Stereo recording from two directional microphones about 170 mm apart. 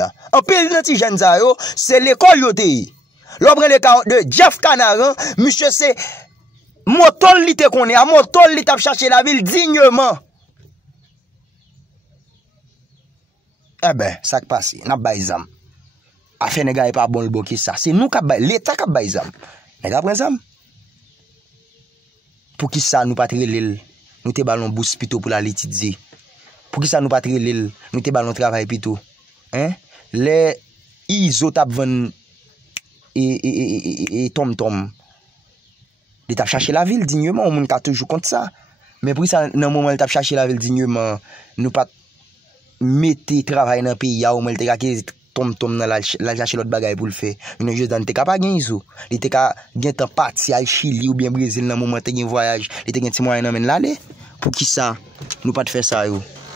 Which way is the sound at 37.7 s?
15° right (ahead or behind).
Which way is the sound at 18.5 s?
20° right (ahead or behind).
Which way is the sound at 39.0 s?
5° right (ahead or behind).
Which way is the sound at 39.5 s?
10° left (ahead or behind).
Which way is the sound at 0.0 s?
15° left (ahead or behind).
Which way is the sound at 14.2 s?
20° right (ahead or behind).